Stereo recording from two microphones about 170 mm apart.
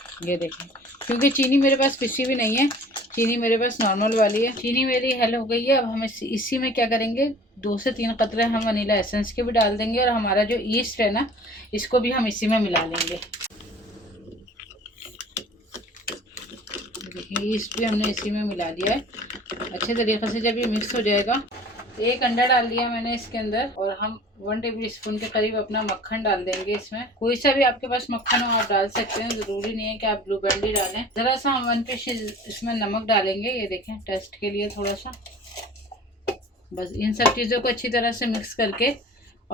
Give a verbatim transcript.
ये देखें, क्योंकि चीनी मेरे पास पिसी भी नहीं है, चीनी मेरे पास नॉर्मल वाली है। चीनी मेरी हल हो गई है। अब हम इस, इसी में क्या करेंगे, दो से तीन कतरे हम वनीला एसेंस के भी डाल देंगे और हमारा जो ईस्ट है ना, इसको भी हम इसी में मिला लेंगे। देखिए ईस्ट भी हमने इसी में मिला दिया है अच्छे तरीके से। जब ये मिक्स हो जाएगा, एक अंडा डाल दिया मैंने इसके अंदर और हम वन टेबल स्पून के करीब अपना मक्खन डाल देंगे इसमें। कोई सा भी आपके पास मक्खन हो आप डाल सकते हैं, जरूरी नहीं है कि आप ब्लू बैंड ही डालें। जरा सा हम वन पिंच इसमें नमक डालेंगे, ये देखें टेस्ट के लिए थोड़ा सा। बस इन सब चीज़ों को अच्छी तरह से मिक्स करके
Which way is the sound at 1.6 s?
55° left (ahead or behind).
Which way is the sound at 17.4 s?
45° left (ahead or behind).